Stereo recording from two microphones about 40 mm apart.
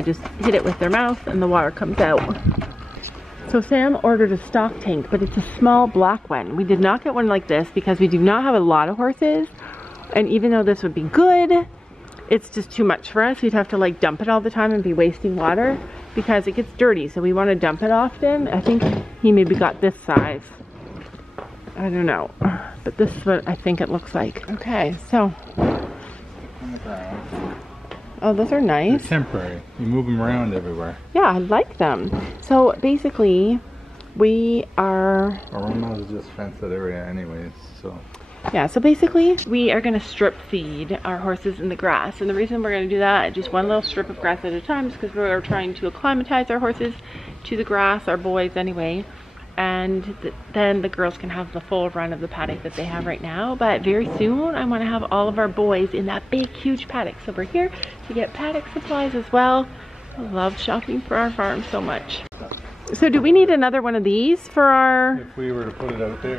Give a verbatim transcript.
Just hit it with their mouth and the water comes out. So Sam ordered a stock tank, but it's a small black one. We did not get one like this because we do not have a lot of horses. And even though this would be good, it's just too much for us. We'd have to like dump it all the time and be wasting water because it gets dirty. So we want to dump it often. I think he maybe got this size. I don't know. But this is what I think it looks like. Okay, so. Oh, those are nice. They're temporary. You move them around everywhere. Yeah, I like them. So basically, we are... Our mom just fenced that area anyways, so... Yeah, so basically, we are going to strip feed our horses in the grass. And the reason we're going to do that, just one little strip of grass at a time, is because we're trying to acclimatize our horses to the grass, our boys anyway. And th then the girls can have the full run of the paddock that they have right now. But very soon I want to have all of our boys in that big huge paddock, so we're here to get paddock supplies as well. I love shopping for our farm so much. So do we need another one of these for our... If we were to put it out there.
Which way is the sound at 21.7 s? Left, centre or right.
Left.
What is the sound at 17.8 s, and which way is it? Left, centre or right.
A woman's voice, left.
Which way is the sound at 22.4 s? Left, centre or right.
Left.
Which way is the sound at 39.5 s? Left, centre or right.
Centre.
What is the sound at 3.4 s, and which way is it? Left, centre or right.
A woman's voice, left.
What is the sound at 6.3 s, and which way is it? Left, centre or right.
A woman's voice, centre.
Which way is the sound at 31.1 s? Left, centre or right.
Centre.